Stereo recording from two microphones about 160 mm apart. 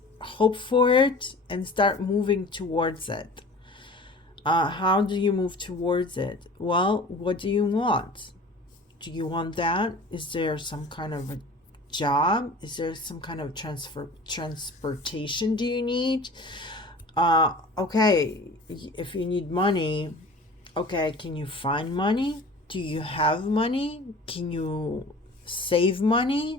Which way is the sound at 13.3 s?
30° left (ahead or behind).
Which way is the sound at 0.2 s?
30° left (ahead or behind).